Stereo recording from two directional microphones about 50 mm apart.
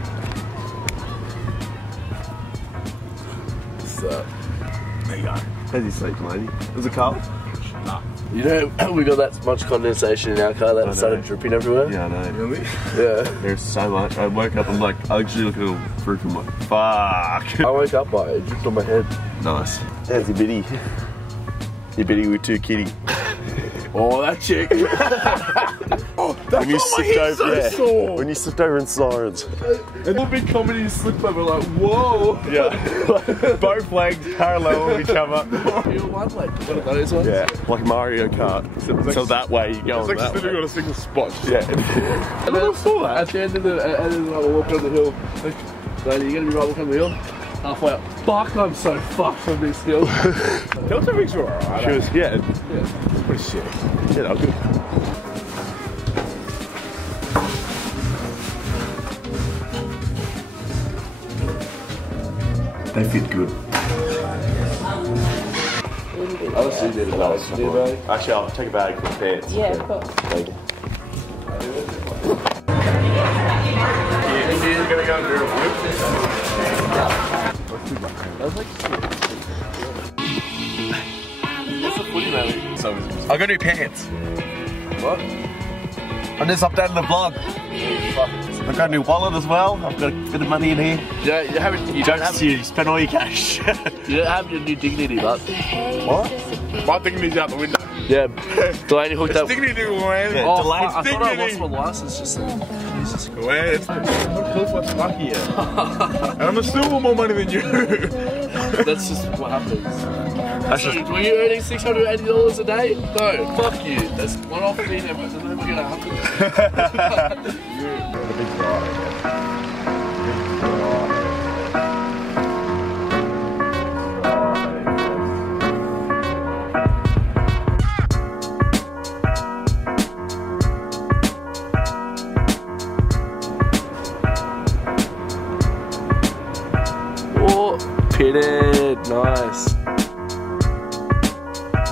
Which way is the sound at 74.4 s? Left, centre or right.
Centre.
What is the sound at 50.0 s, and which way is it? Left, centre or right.
Speech, centre.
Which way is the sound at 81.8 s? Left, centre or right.
Right.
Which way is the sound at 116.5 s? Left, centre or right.
Centre.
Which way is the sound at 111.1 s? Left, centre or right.
Centre.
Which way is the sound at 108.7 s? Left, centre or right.
Centre.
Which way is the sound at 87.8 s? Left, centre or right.
Centre.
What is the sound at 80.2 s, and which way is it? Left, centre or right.
Music, centre.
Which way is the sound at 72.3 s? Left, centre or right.
Left.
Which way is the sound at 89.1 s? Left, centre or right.
Centre.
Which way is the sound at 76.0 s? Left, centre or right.
Centre.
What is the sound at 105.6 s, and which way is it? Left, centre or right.
Speech, centre.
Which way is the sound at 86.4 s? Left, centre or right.
Right.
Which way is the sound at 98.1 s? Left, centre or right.
Centre.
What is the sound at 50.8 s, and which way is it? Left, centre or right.
Speech, left.